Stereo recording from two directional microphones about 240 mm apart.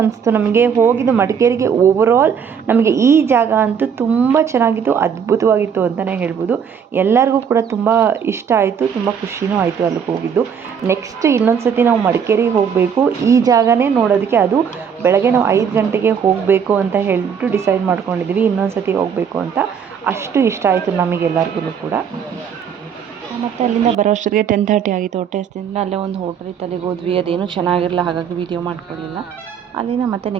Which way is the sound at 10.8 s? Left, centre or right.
Centre.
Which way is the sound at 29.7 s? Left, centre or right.
Centre.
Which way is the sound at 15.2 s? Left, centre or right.
Centre.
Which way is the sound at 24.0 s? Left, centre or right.
Right.